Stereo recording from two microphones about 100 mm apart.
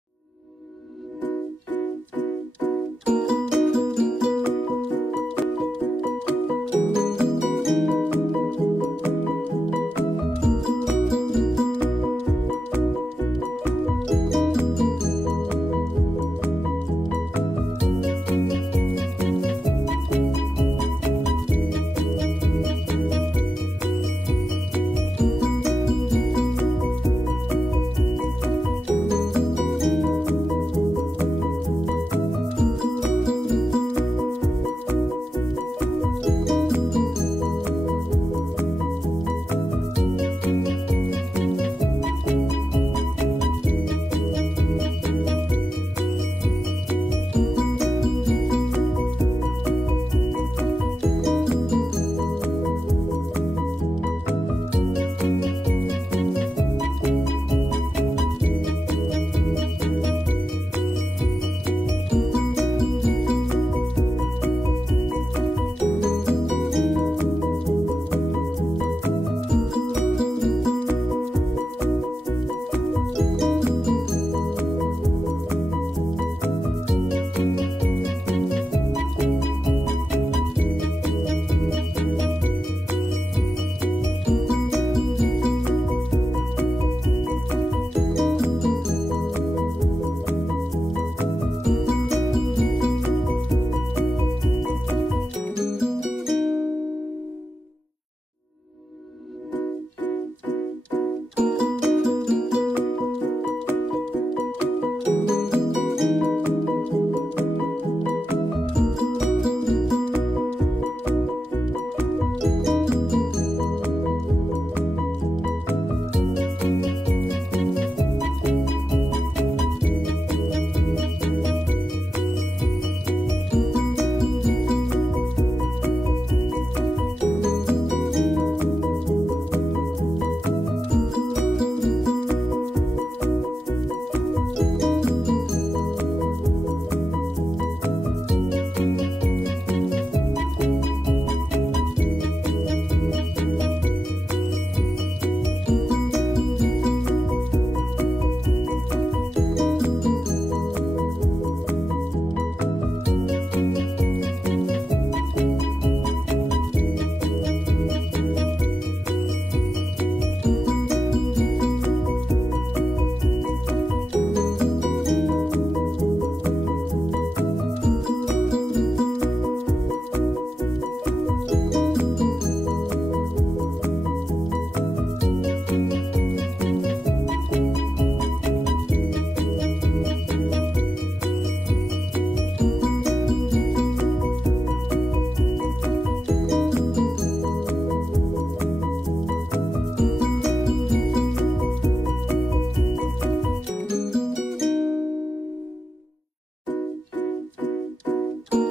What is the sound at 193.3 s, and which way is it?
Music, 5° right (ahead or behind).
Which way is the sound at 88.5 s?
Centre (ahead or behind).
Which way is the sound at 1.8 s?
15° left (ahead or behind).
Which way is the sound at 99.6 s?
15° left (ahead or behind).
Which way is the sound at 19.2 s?
Centre (ahead or behind).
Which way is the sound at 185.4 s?
Centre (ahead or behind).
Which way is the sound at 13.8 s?
Centre (ahead or behind).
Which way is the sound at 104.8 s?
5° right (ahead or behind).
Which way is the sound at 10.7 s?
Centre (ahead or behind).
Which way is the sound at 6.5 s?
5° right (ahead or behind).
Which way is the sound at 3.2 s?
5° right (ahead or behind).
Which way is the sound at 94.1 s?
Centre (ahead or behind).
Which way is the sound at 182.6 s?
Centre (ahead or behind).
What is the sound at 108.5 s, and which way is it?
Music, 5° right (ahead or behind).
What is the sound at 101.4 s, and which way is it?
Music, 5° right (ahead or behind).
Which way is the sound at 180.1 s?
Centre (ahead or behind).